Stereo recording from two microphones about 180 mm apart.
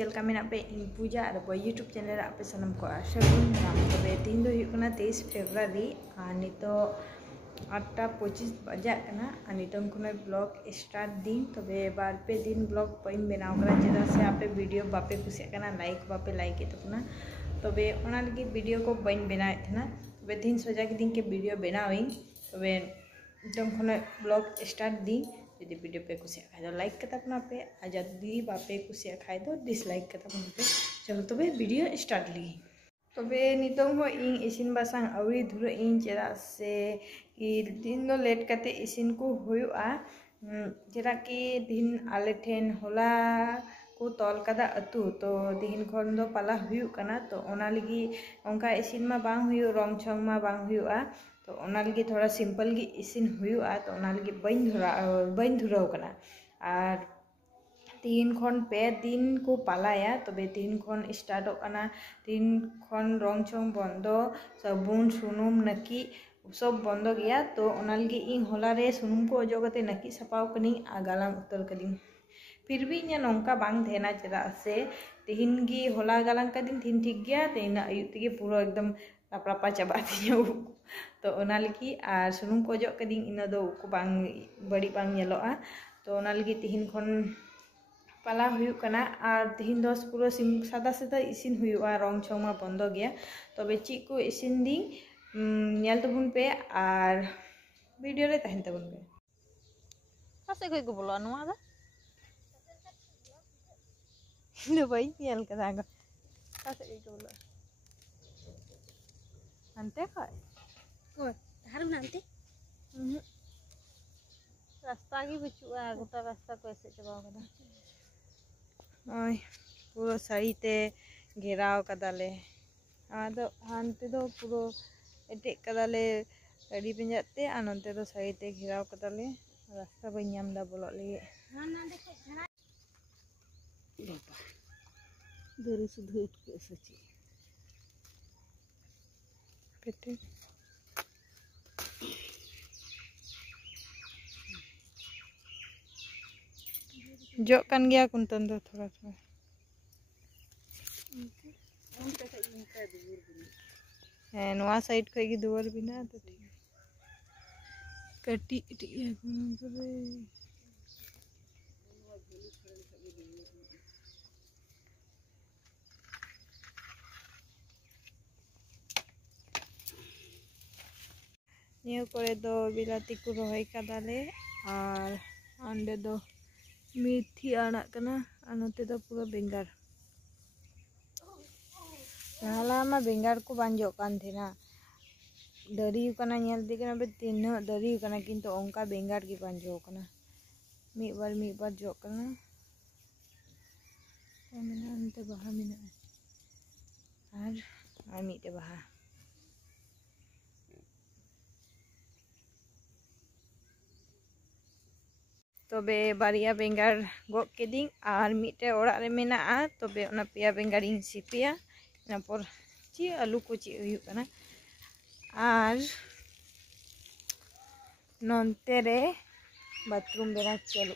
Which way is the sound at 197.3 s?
Centre (ahead or behind).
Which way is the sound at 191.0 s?
10° left (ahead or behind).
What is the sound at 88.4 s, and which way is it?
A woman's voice, centre (ahead or behind).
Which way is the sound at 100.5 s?
Centre (ahead or behind).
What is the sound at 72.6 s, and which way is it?
A woman's voice, centre (ahead or behind).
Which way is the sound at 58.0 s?
Centre (ahead or behind).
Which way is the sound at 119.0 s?
5° left (ahead or behind).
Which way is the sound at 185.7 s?
10° left (ahead or behind).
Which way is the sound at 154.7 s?
5° left (ahead or behind).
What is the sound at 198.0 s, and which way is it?
Speech, 15° left (ahead or behind).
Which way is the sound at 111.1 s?
65° left (ahead or behind).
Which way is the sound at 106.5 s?
Centre (ahead or behind).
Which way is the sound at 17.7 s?
5° right (ahead or behind).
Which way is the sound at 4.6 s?
Centre (ahead or behind).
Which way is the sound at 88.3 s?
Centre (ahead or behind).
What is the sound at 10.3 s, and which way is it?
A woman's voice, 5° right (ahead or behind).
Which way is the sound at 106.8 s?
5° left (ahead or behind).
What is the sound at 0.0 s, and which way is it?
A woman's voice, centre (ahead or behind).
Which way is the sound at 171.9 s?
Centre (ahead or behind).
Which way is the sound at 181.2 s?
15° left (ahead or behind).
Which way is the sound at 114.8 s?
Centre (ahead or behind).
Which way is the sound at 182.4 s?
10° left (ahead or behind).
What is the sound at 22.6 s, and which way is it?
A woman's voice, 5° right (ahead or behind).